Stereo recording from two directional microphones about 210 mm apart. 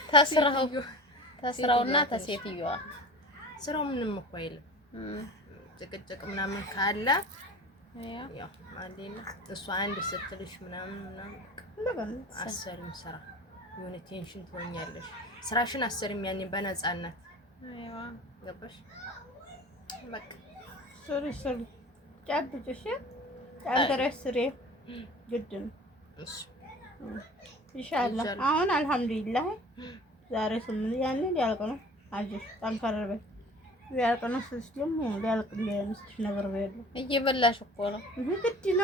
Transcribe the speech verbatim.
ተስራው ተስራውና ተሴትየዋ ስራው ምንም እኮ አይልም ጭቅጭቅ ምናምን ካለ ያው ማለና እሷ አንድ ስትልሽ ምናምን ምናምን አሰሪም ስራ የሆነ ቴንሽን ትሆኛለሽ ስራሽን አሰሪም ያኔ በነፃነት አይዋ ገባሽ በቃ ሶሪ ሶሪ ጫብጭሽ አንደረስ ስሬ ግድም እሺ ኢንሻአላህ አሁን አልহামዱሊላህ ዛሬ ስምንት ያኔ ሊያልቅ ነው አጅሽ ታንከረበ ሊያልቅ ነው ስልሽ ደግሞ ሊያልቅ ሊያምስሽ ነበር በየለ እየበላሽ እኮ ነው ግድ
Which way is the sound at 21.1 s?
5° left (ahead or behind).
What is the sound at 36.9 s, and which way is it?
A woman's voice, 25° left (ahead or behind).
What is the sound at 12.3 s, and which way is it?
Speech, 20° left (ahead or behind).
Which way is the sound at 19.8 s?
20° left (ahead or behind).